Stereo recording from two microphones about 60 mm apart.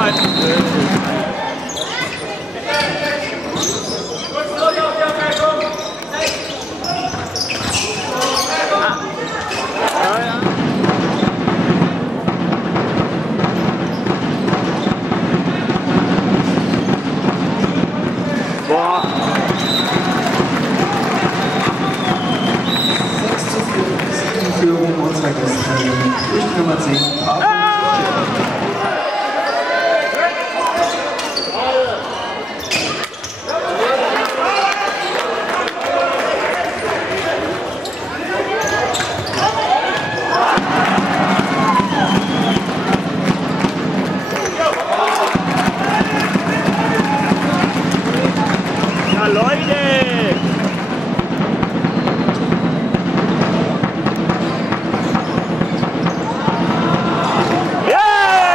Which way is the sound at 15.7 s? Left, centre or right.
Centre.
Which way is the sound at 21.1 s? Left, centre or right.
Centre.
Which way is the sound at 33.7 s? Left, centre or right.
Centre.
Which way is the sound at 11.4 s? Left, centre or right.
Centre.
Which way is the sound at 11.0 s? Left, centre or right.
Centre.